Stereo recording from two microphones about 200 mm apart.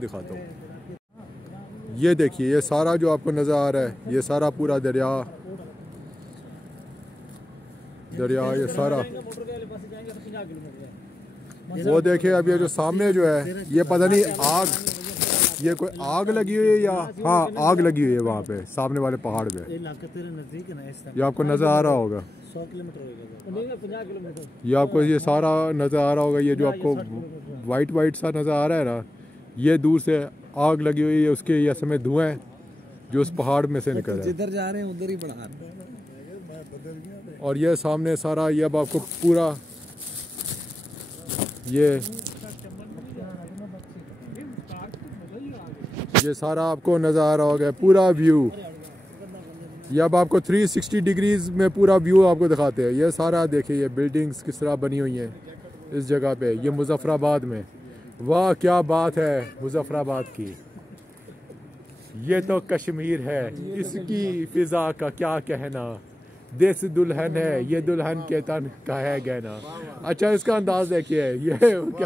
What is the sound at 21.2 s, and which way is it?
Speech, 5° left (ahead or behind).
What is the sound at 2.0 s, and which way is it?
Speech, centre (ahead or behind).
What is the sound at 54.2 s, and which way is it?
Speech, centre (ahead or behind).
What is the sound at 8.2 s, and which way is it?
Speech, 5° left (ahead or behind).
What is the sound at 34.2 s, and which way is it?
Speech, 55° right (ahead or behind).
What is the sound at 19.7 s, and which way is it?
Speech, 60° left (ahead or behind).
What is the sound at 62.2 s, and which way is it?
Speech, 10° right (ahead or behind).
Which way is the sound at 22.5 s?
55° left (ahead or behind).